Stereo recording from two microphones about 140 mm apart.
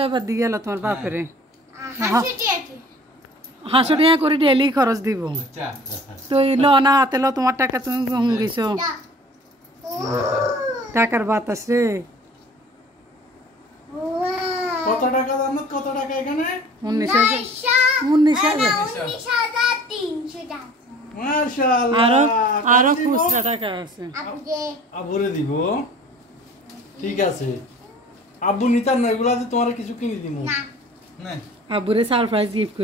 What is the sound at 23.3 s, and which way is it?
Speech, 60° right (ahead or behind).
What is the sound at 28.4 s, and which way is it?
Speech, 55° left (ahead or behind).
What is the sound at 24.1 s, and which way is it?
A child's voice, 25° right (ahead or behind).